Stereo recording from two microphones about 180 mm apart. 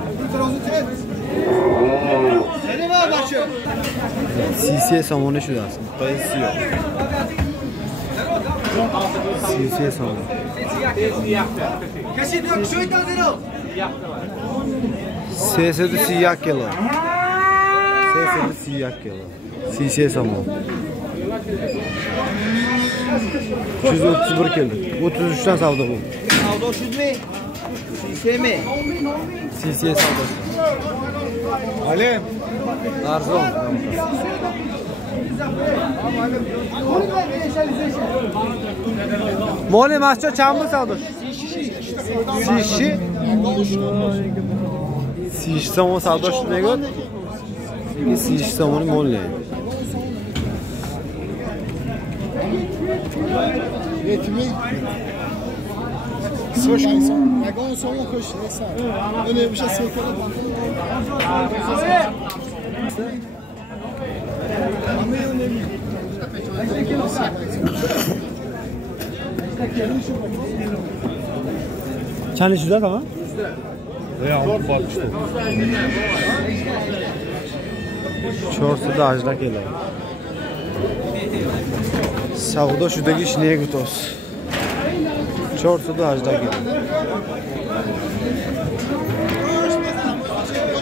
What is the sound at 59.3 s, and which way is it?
A man's voice, 90° right.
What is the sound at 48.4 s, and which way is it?
Speech, 10° right (ahead or behind).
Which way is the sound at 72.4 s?
35° right (ahead or behind).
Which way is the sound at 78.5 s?
15° right (ahead or behind).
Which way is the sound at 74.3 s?
60° right (ahead or behind).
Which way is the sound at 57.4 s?
80° right.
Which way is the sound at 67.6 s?
5° left (ahead or behind).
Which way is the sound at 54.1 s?
60° right (ahead or behind).